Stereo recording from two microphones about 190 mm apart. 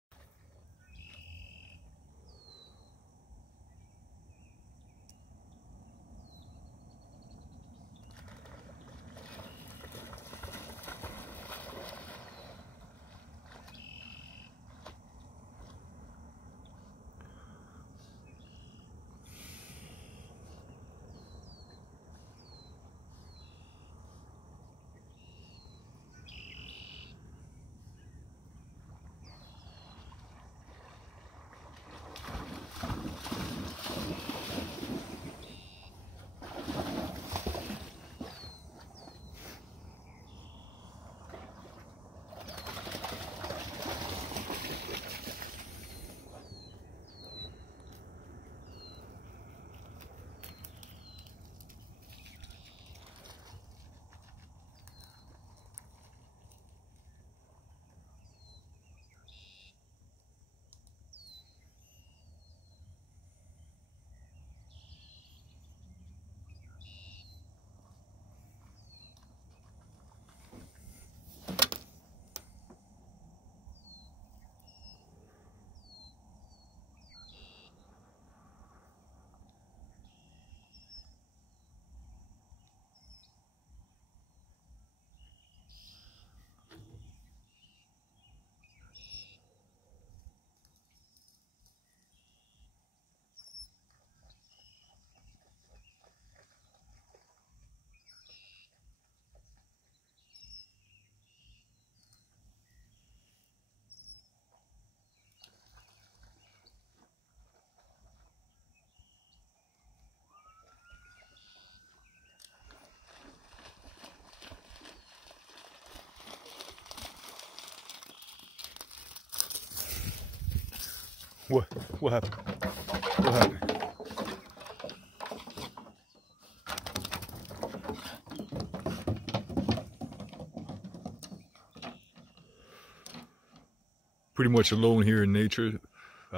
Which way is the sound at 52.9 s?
30° right (ahead or behind).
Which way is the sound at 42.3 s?
10° right (ahead or behind).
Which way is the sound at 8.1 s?
5° left (ahead or behind).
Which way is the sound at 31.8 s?
Centre (ahead or behind).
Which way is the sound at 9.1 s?
5° left (ahead or behind).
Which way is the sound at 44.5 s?
50° right (ahead or behind).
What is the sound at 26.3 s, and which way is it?
Bird, 40° left (ahead or behind).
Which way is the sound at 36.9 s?
15° right (ahead or behind).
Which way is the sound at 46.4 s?
60° right (ahead or behind).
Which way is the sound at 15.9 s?
45° right (ahead or behind).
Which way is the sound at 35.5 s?
35° right (ahead or behind).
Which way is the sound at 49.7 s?
40° right (ahead or behind).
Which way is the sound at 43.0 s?
10° right (ahead or behind).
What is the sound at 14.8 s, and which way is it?
Vehicle, 5° left (ahead or behind).